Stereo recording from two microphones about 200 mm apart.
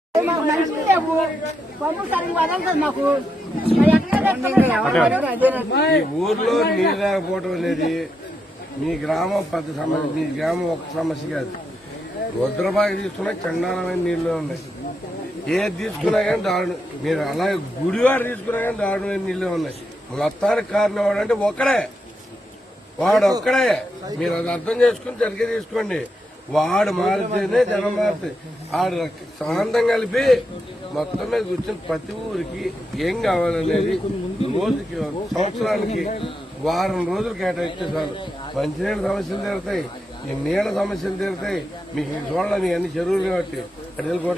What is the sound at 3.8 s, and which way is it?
Speech, 10° right (ahead or behind).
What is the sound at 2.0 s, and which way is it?
Speech, 10° right (ahead or behind).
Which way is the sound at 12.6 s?
Centre (ahead or behind).